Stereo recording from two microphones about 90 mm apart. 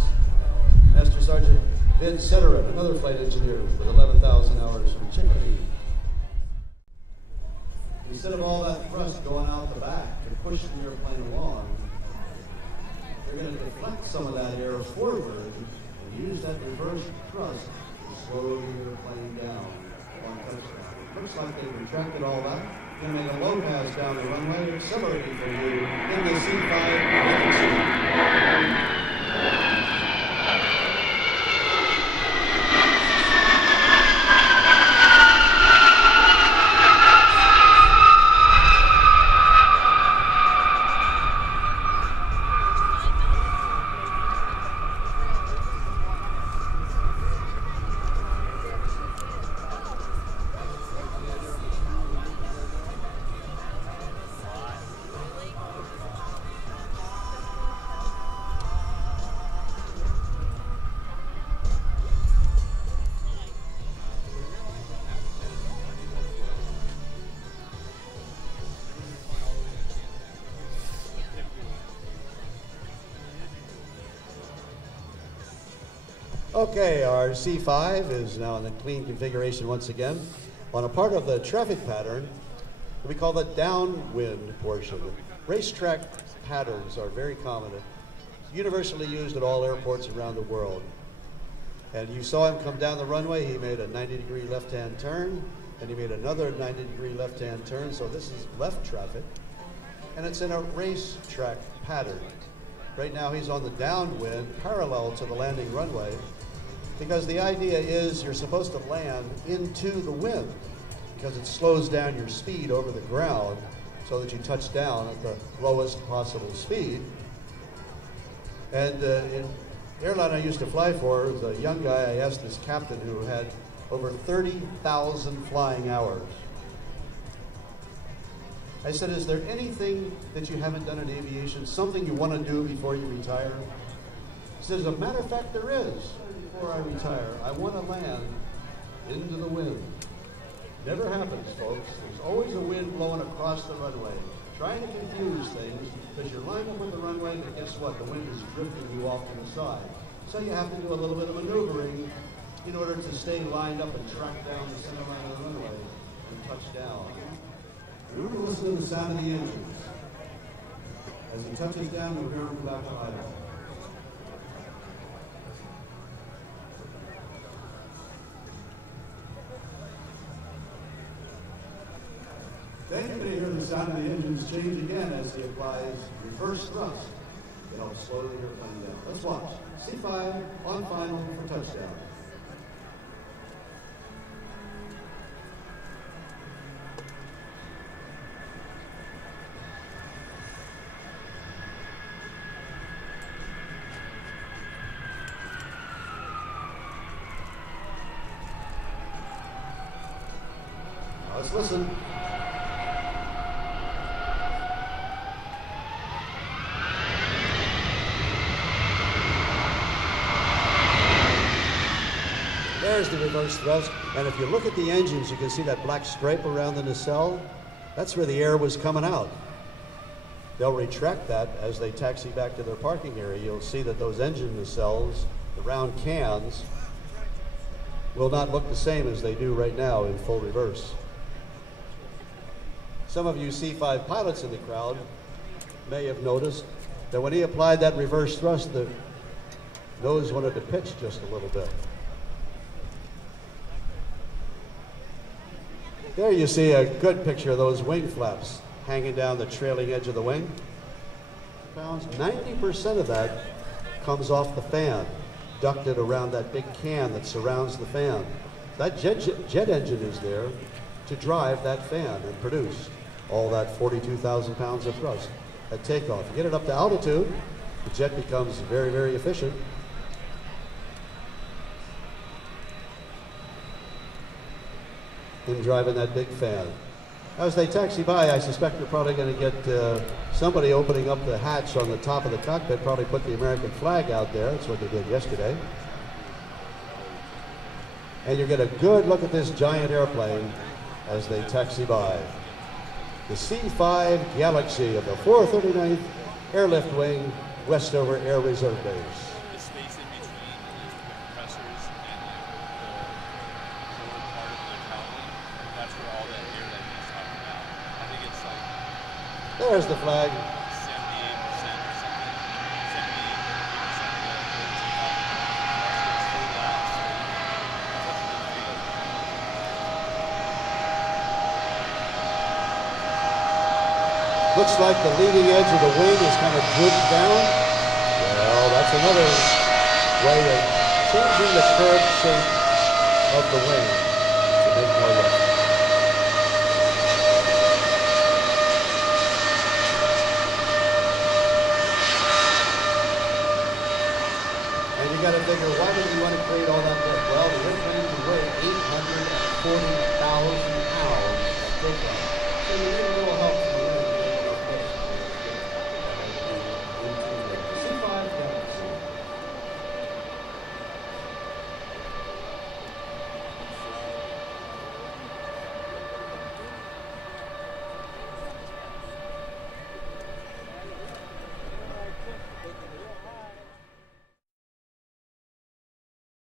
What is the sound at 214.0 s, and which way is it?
Speech, 5° right (ahead or behind).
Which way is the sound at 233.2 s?
Centre (ahead or behind).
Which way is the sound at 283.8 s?
5° right (ahead or behind).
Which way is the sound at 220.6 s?
30° right (ahead or behind).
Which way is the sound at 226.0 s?
5° left (ahead or behind).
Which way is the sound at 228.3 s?
5° left (ahead or behind).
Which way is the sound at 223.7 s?
15° right (ahead or behind).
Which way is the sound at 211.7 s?
5° right (ahead or behind).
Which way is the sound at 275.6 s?
5° right (ahead or behind).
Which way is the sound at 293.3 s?
Centre (ahead or behind).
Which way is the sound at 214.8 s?
30° right (ahead or behind).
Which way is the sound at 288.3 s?
Centre (ahead or behind).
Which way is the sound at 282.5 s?
Centre (ahead or behind).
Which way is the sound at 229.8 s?
30° right (ahead or behind).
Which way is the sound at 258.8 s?
Centre (ahead or behind).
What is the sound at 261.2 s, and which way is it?
A man's voice, centre (ahead or behind).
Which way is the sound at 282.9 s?
20° right (ahead or behind).